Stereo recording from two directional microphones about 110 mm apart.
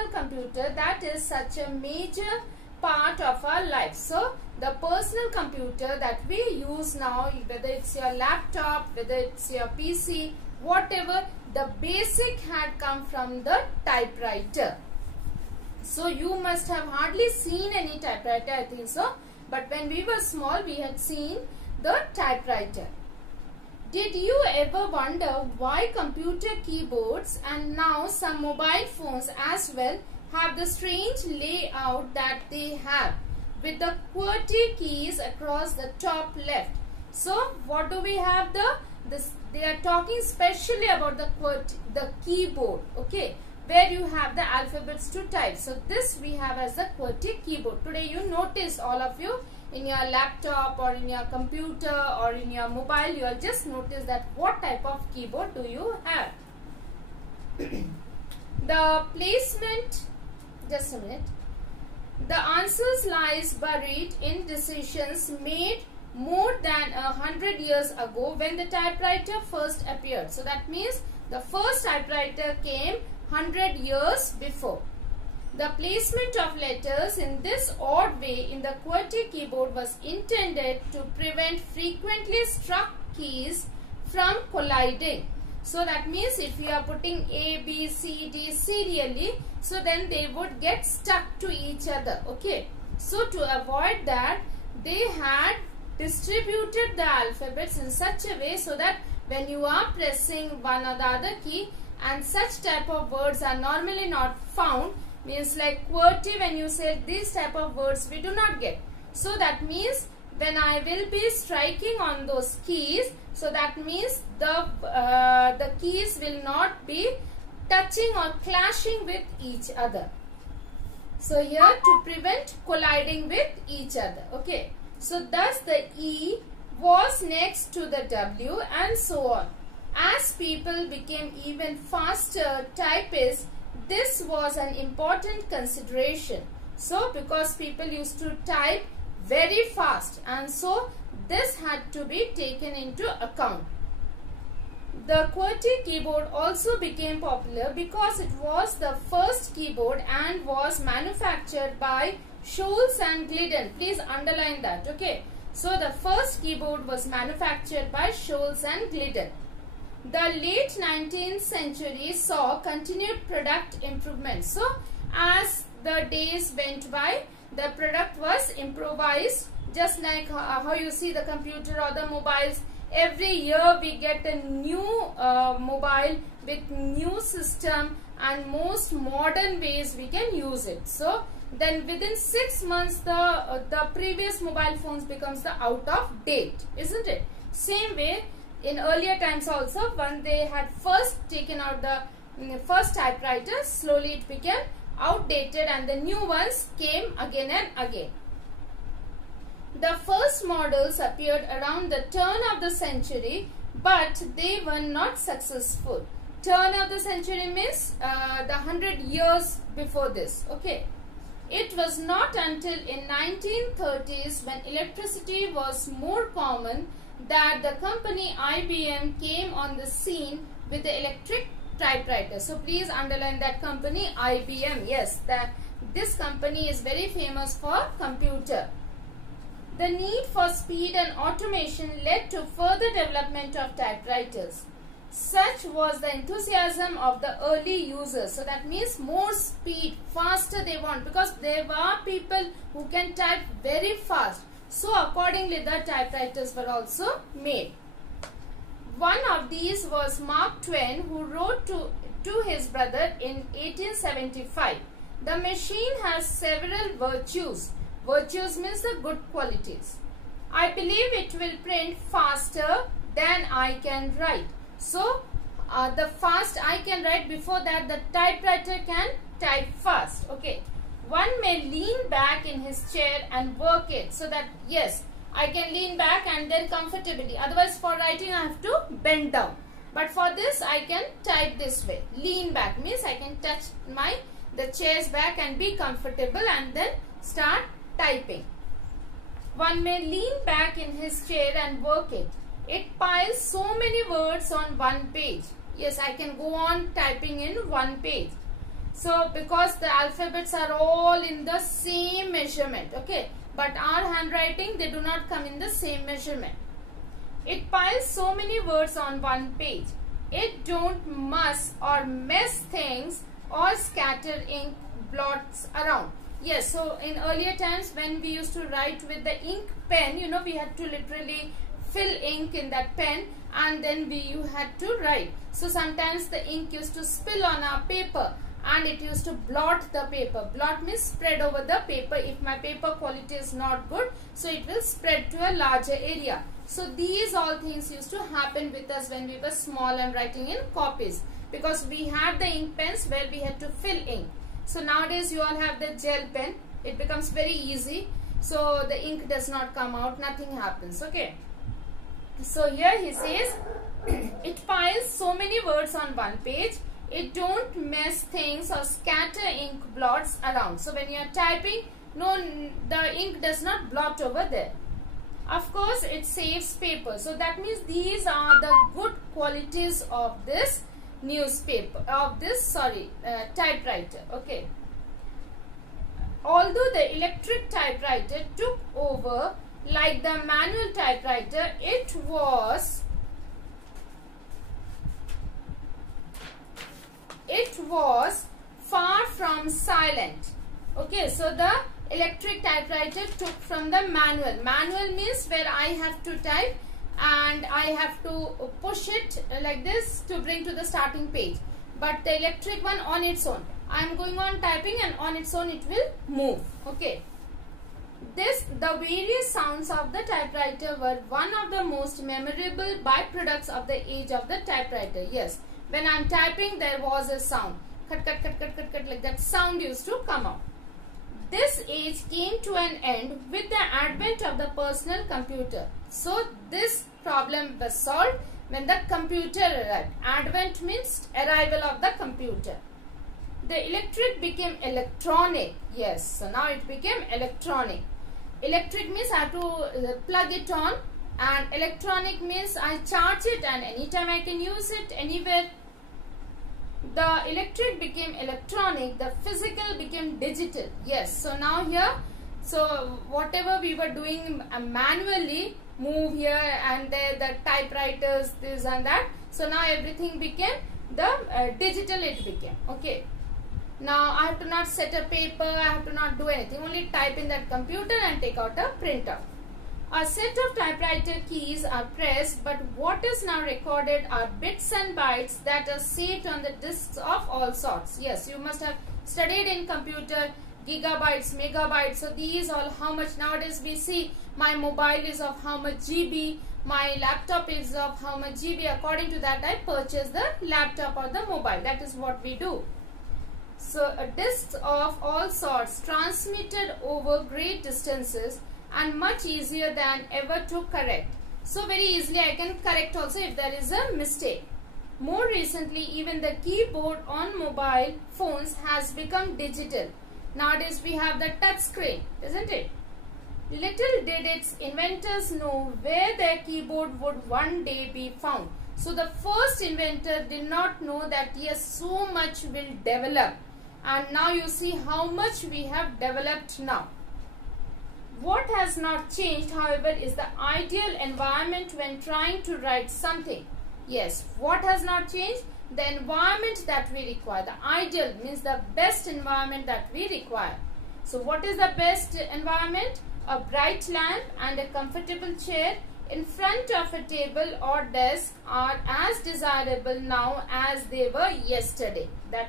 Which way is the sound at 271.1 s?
25° left (ahead or behind).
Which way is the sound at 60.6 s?
30° left (ahead or behind).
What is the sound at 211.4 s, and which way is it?
A woman's voice, 30° left (ahead or behind).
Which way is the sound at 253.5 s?
25° left (ahead or behind).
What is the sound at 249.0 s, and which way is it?
A woman's voice, 30° left (ahead or behind).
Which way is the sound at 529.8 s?
25° left (ahead or behind).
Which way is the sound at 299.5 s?
30° left (ahead or behind).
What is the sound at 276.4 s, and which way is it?
A woman's voice, 40° left (ahead or behind).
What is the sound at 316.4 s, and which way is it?
A woman's voice, 30° left (ahead or behind).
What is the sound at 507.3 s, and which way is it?
A woman's voice, 30° left (ahead or behind).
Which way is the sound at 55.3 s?
30° left (ahead or behind).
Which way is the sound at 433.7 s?
30° left (ahead or behind).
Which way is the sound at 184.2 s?
30° left (ahead or behind).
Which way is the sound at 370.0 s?
30° left (ahead or behind).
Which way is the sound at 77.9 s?
30° left (ahead or behind).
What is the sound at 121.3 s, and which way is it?
A woman's voice, 30° left (ahead or behind).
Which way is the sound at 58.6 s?
25° left (ahead or behind).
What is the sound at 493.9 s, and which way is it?
A woman's voice, 30° left (ahead or behind).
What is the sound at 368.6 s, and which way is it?
Music, 25° left (ahead or behind).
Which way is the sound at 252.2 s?
25° left (ahead or behind).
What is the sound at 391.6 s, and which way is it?
A woman's voice, 30° left (ahead or behind).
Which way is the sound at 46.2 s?
30° left (ahead or behind).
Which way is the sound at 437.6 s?
30° left (ahead or behind).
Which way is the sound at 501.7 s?
30° left (ahead or behind).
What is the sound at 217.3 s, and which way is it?
A woman's voice, 35° left (ahead or behind).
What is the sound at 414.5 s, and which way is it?
A woman's voice, 30° left (ahead or behind).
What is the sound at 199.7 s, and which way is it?
A woman's voice, 30° left (ahead or behind).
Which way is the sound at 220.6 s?
35° left (ahead or behind).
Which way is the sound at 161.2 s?
30° left (ahead or behind).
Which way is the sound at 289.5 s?
20° left (ahead or behind).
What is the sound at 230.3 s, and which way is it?
A woman's voice, 30° left (ahead or behind).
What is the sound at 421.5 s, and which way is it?
A woman's voice, 25° left (ahead or behind).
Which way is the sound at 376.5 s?
30° left (ahead or behind).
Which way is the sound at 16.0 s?
30° left (ahead or behind).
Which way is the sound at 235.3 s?
30° left (ahead or behind).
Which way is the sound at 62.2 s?
30° left (ahead or behind).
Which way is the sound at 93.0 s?
30° left (ahead or behind).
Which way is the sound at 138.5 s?
30° left (ahead or behind).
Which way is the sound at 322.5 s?
30° left (ahead or behind).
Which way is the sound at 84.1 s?
35° left (ahead or behind).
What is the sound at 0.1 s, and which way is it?
A woman's voice, 20° left (ahead or behind).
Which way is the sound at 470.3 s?
30° left (ahead or behind).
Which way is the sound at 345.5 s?
25° left (ahead or behind).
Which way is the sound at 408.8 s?
30° left (ahead or behind).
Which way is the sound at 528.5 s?
25° left (ahead or behind).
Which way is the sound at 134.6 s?
30° left (ahead or behind).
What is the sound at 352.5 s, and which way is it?
A woman's voice, 20° left (ahead or behind).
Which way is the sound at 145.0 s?
30° left (ahead or behind).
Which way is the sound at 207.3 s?
30° left (ahead or behind).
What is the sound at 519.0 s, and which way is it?
A woman's voice, 30° left (ahead or behind).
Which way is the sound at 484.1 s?
30° left (ahead or behind).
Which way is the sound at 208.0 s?
30° left (ahead or behind).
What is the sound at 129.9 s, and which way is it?
A woman's voice, 30° left (ahead or behind).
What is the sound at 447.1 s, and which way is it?
A woman's voice, 30° left (ahead or behind).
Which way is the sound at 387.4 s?
25° left (ahead or behind).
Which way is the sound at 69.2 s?
30° left (ahead or behind).